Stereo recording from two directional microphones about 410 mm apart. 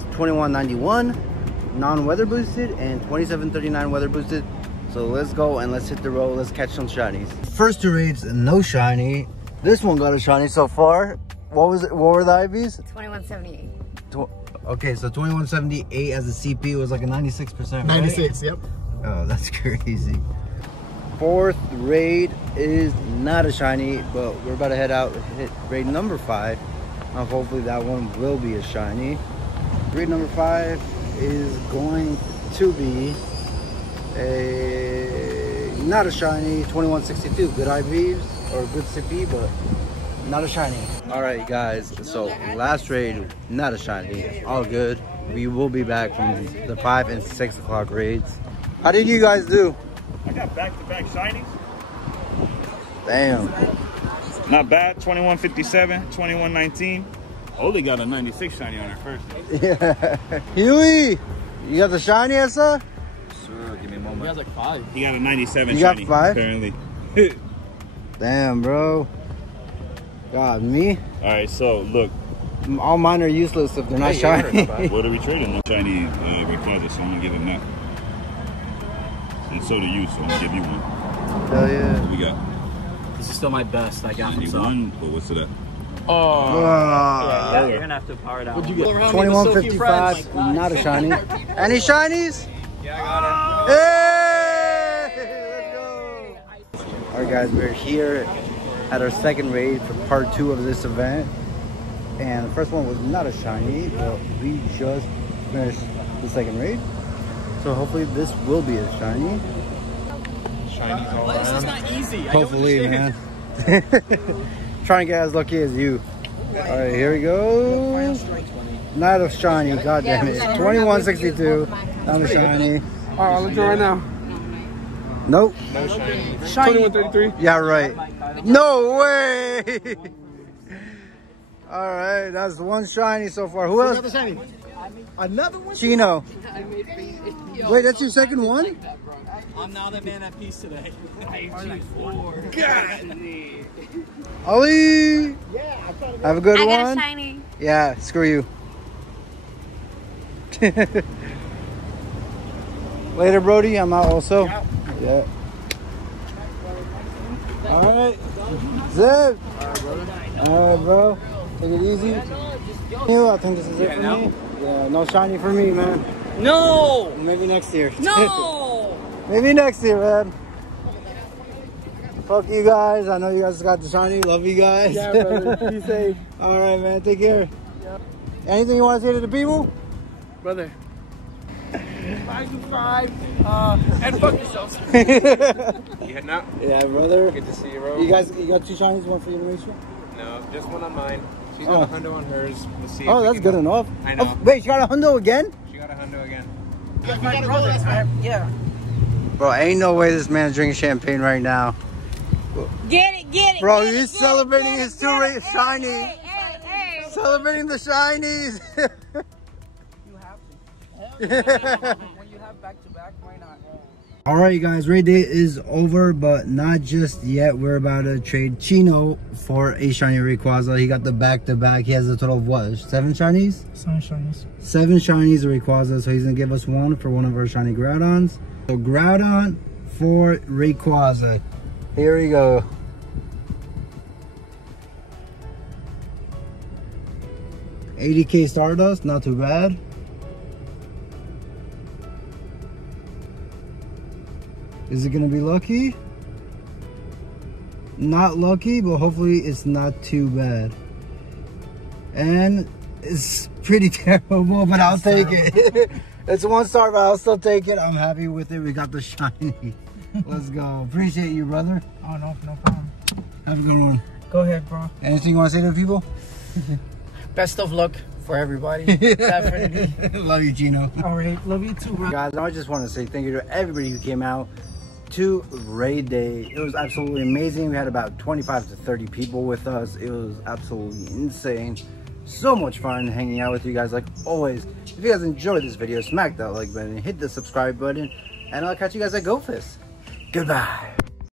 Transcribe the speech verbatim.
twenty-one ninety-one non-weather boosted and twenty-seven thirty-nine weather boosted. So let's go and let's hit the road. Let's catch some shinies. First two reads, no shiny. This one got a shiny so far. What was it? What were the I Vs? twenty-one seventy-eight. Okay, so twenty-one seventy-eight as a C P was like a ninety-six percent, right? ninety-six, yep. Oh, that's crazy. Fourth raid is not a shiny, but we're about to head out and hit raid number five. Uh, hopefully that one will be a shiny. Raid number five is going to be a not a shiny, twenty-one sixty-two. Good I Vs or good C P, but not a shiny. All right, guys. So last raid, not a shiny. All good. We will be back from the five and six o'clock raids. How did you guys do? I got back-to-back shinies. Damn. Not bad. twenty-one fifty-seven, twenty-one nineteen. Oli got a ninety-six shiny on her first. Yeah. Huey, you got the shiny, sir? Sure. Give me a moment. He has like five. He got a ninety-seven you shiny. You got five? Apparently. Damn, bro. God, me? All right, so look. All mine are useless if they're not hey, shiny. What are we trading? No shiny uh, Rayquaza, so I'm gonna give him that. And so do you, so I'm gonna give you one. Hell yeah. What we got? This is still my best I got. ninety-one, but what's it at? Oh. Uh, yeah, yeah, you're gonna have to power down. What'd you get? twenty-one fifty-five, not a shiny. Any shinies? Yeah, I got it. Hey! Let's go. Alright guys, we're here at our second raid for part two of this event. And the first one was not a shiny, but we just finished the second raid. So hopefully this will be a shiny. Shinies all around. This is not easy. Hopefully, man. Try and get as lucky as you. Alright, here we go. Not a shiny, god damn it. twenty-one sixty-two, not a shiny. Alright, I'll let you right now. Nope. No shiny. twenty-one thirty-three? Yeah, right. No way! Alright, that's one shiny so far. Who else? Another shiny. Another one? Chino. Wait, that's your second one? I'm now the man at peace today. God. Ali! Yeah, have a good I one. I got a shiny. Yeah, screw you. Later, Brody. I'm out also. Yeah. yeah. All right. Zip. All right, brother. All right, bro. Take it easy. I think this is it for me. Yeah, no shiny for me, man. No. Maybe next year. No. Maybe next year, man. Fuck you guys. I know you guys got the shiny. Love you guys. Yeah, brother. Be safe. All right, man. Take care. Yeah. Anything you want to say to the people? Brother. five to five. Uh, and fuck yourselves. You heading out? Yeah, brother. Good to see you, bro. You guys, you got two shinies, one for you to make sure? No, just one on mine. She's got oh. a hundo on hers. We'll see. Oh, that's good enough. I know. Oh, wait, she got a hundo again? She got a hundo again. That's my brother. I, yeah. Bro, ain't no way this man's drinking champagne right now. Get it, get it. Bro, get he's it, celebrating it, his two rate shiny. Hey, hey, hey. Celebrating the shinies. You have to. When you have back to back, why not? All right, you guys, raid day is over, but not just yet. We're about to trade Chino for a shiny Rayquaza. He got the back to back. He has a total of what? Seven shinies? Seven shinies. Seven shinies of Rayquaza. So he's gonna give us one for one of our shiny Groudons. So Groudon for Rayquaza. Here we go. eighty K Stardust, not too bad. Is it gonna be lucky? Not lucky, but hopefully it's not too bad. And it's pretty terrible, but I'll take it. It's one star, but I'll still take it. I'm happy with it. We got the shiny. Let's go. Appreciate you, brother. Oh, no, no problem. Have a good one. Go ahead, bro. Anything you want to say to the people? Best of luck for everybody. Definitely. Love you, Gino. All right. Love you too, bro. Guys, I just want to say thank you to everybody who came out to raid day. It was absolutely amazing. We had about twenty-five to thirty people with us. It was absolutely insane. So much fun hanging out with you guys like always. If you guys enjoyed this video, smack that like button, hit the subscribe button, and I'll catch you guys at GoFest. Goodbye.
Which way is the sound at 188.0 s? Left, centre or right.
Right.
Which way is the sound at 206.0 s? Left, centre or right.
Centre.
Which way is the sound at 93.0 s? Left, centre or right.
Centre.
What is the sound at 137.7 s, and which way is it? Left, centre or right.
Speech, centre.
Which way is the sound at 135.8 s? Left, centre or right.
Centre.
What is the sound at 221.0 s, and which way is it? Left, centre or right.
A man's voice, centre.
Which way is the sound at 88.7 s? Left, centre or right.
Left.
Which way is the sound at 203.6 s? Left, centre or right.
Centre.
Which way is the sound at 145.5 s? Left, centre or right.
Centre.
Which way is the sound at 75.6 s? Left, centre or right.
Centre.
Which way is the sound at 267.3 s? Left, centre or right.
Centre.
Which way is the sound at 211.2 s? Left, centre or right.
Centre.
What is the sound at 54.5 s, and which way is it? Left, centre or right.
Speech, centre.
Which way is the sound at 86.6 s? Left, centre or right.
Centre.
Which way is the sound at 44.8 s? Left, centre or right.
Centre.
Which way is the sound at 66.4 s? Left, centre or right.
Centre.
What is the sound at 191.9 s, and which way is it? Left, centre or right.
Speech, centre.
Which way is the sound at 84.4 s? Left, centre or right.
Centre.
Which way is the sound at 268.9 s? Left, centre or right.
Centre.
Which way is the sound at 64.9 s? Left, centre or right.
Centre.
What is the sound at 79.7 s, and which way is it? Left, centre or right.
Speech, centre.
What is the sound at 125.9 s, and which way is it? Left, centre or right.
Speech, centre.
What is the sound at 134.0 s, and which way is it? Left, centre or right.
Speech, left.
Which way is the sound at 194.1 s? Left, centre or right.
Left.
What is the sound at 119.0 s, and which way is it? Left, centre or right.
Speech, centre.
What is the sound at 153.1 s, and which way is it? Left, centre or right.
Speech, centre.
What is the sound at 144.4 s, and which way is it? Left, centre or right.
Speech, centre.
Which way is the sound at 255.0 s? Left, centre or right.
Centre.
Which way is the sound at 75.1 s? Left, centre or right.
Centre.